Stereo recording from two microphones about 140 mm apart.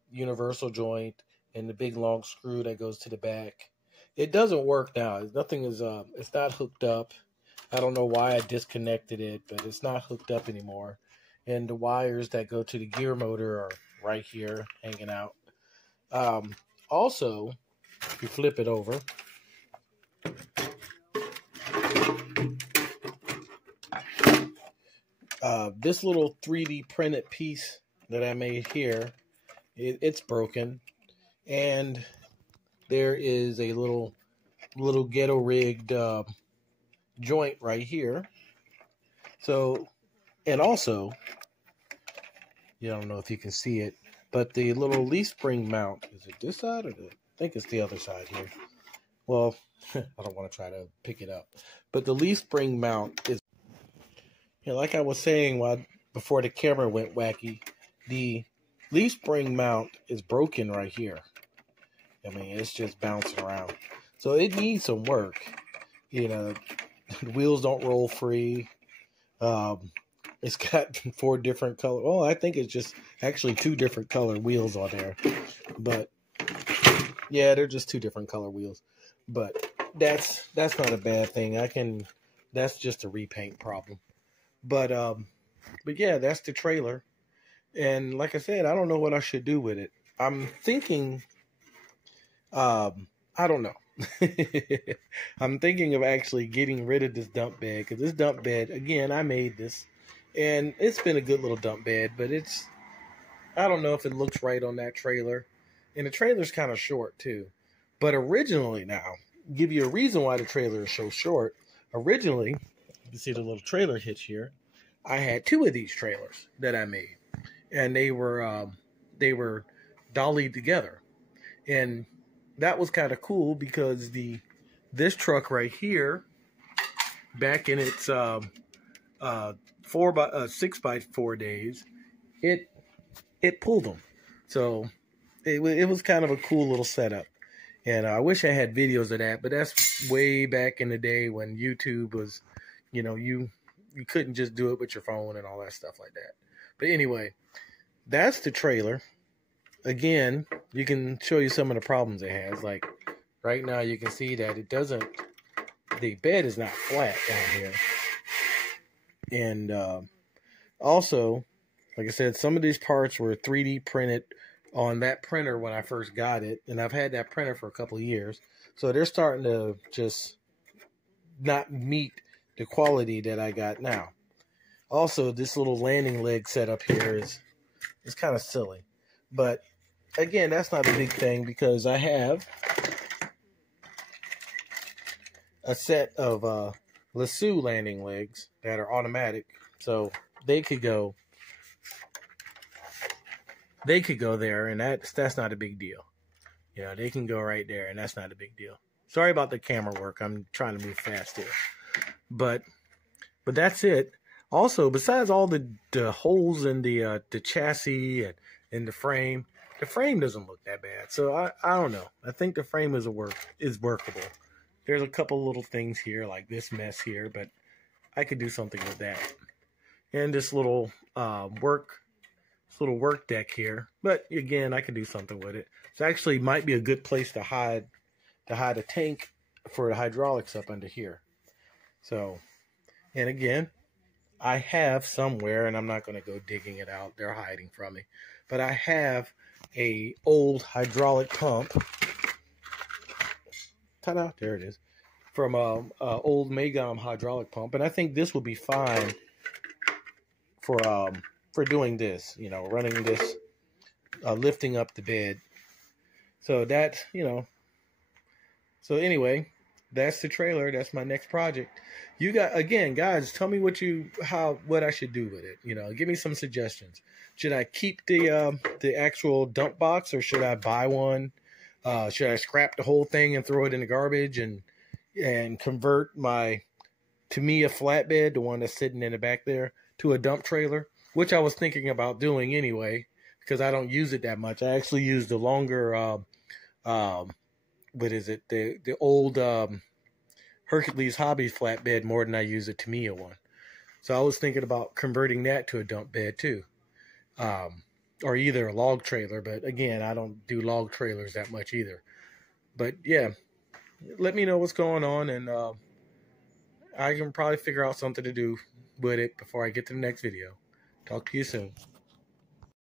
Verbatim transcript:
universal joint and the big long screw that goes to the back. It doesn't work now. Nothing is, uh, it's not hooked up. I don't know why I disconnected it, but it's not hooked up anymore. And the wires that go to the gear motor are right here hanging out. Um, also, if you flip it over, uh, this little three D printed piece that I made here, it, it's broken. And there is a little, little ghetto rigged uh, joint right here. So, and also, you don't know if you can see it, but the little leaf spring mount, is it this side or the, I think it's the other side here. Well, I don't want to try to pick it up, but the leaf spring mount is, you know, like I was saying while before the camera went wacky, the leaf spring mount is broken right here. I mean, it's just bouncing around. So it needs some work. You know, the wheels don't roll free. Um, it's got four different color. Oh, I think it's just actually two different color wheels on there. But yeah, they're just two different color wheels. But that's that's not a bad thing. I can. That's just a repaint problem. But um, but yeah, that's the trailer. And like I said, I don't know what I should do with it. I'm thinking. Um, I don't know. I'm thinking of actually getting rid of this dump bed, because this dump bed, again, I made this, and it's been a good little dump bed, but it's, I don't know if it looks right on that trailer, and the trailer's kind of short too. But originally, now, give you a reason why the trailer is so short. Originally, you see the little trailer hitch here, I had two of these trailers that I made, and they were, um, they were dollied together, and that was kind of cool because the this truck right here, back in its um, uh, four by uh, six by four days, it it pulled them. So it it was kind of a cool little setup, and I wish I had videos of that. But that's way back in the day when YouTube was, you know, you you couldn't just do it with your phone and all that stuff like that. But anyway, that's the trailer. Again, you can show you some of the problems it has. Like right now, you can see that it doesn't, the bed is not flat down here. And uh, also, like I said, some of these parts were three D printed on that printer when I first got it. And I've had that printer for a couple of years. So they're starting to just not meet the quality that I got now. Also, this little landing leg setup here is, is kind of silly. But, again, that's not a big thing because I have a set of uh, Lasso landing legs that are automatic. So, they could go... They could go there, and that's, that's not a big deal. You know, they can go right there, and that's not a big deal. Sorry about the camera work. I'm trying to move fast here. But but that's it. Also, besides all the, the holes in the uh, the chassis and in the frame, the frame doesn't look that bad. So, I, I don't know. I think the frame is, a work, is workable. There's a couple little things here, like this mess here, but I could do something with that. And this little uh, work... little work deck here, but again, I could do something with it. It actually might be a good place to hide to hide a tank for the hydraulics up under here. So, and again, I have somewhere, and I'm not going to go digging it out. They're hiding from me, but I have a old hydraulic pump. Ta-da! There it is, from a, a old Magom hydraulic pump, and I think this will be fine for um. for doing this, you know, running this, uh, lifting up the bed. So that, you know, so anyway, that's the trailer. That's my next project. You got, again, guys, tell me what you, how, what I should do with it. You know, give me some suggestions. Should I keep the, um, the actual dump box, or should I buy one? Uh, should I scrap the whole thing and throw it in the garbage and, and convert my, to me, a flatbed, the one that's sitting in the back there, to a dump trailer? Which I was thinking about doing anyway, because I don't use it that much. I actually use the longer, um, um, what is it, the the old um, Hercules Hobby flatbed more than I use the Tamiya one. So I was thinking about converting that to a dump bed too, um, or either a log trailer. But again, I don't do log trailers that much either. But yeah, let me know what's going on, and uh, I can probably figure out something to do with it before I get to the next video. Talk to you soon.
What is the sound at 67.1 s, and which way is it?
Speech, 5° left (ahead or behind).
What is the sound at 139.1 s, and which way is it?
Speech, centre (ahead or behind).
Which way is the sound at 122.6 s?
5° right (ahead or behind).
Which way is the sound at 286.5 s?
Centre (ahead or behind).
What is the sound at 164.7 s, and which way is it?
Speech, 5° right (ahead or behind).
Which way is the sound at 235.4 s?
Centre (ahead or behind).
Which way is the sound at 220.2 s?
5° right (ahead or behind).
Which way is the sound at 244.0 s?
20° left (ahead or behind).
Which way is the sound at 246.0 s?
Centre (ahead or behind).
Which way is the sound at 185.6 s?
25° left (ahead or behind).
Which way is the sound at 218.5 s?
20° right (ahead or behind).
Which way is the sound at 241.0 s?
20° left (ahead or behind).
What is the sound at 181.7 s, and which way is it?
Speech, 35° left (ahead or behind).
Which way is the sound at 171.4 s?
10° left (ahead or behind).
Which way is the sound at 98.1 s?
Centre (ahead or behind).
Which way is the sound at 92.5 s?
20° left (ahead or behind).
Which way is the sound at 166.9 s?
5° right (ahead or behind).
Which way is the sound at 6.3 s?
60° left (ahead or behind).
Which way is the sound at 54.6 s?
Centre (ahead or behind).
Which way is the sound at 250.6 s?
5° left (ahead or behind).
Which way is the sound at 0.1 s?
5° right (ahead or behind).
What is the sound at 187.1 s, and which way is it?
Speech, centre (ahead or behind).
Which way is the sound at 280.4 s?
5° left (ahead or behind).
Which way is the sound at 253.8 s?
5° left (ahead or behind).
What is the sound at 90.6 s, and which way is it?
Speech, 15° left (ahead or behind).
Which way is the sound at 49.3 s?
10° left (ahead or behind).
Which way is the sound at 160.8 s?
10° left (ahead or behind).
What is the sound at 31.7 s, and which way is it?
Speech, 35° left (ahead or behind).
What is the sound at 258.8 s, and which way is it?
Speech, centre (ahead or behind).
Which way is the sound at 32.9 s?
15° left (ahead or behind).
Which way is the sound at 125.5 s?
10° right (ahead or behind).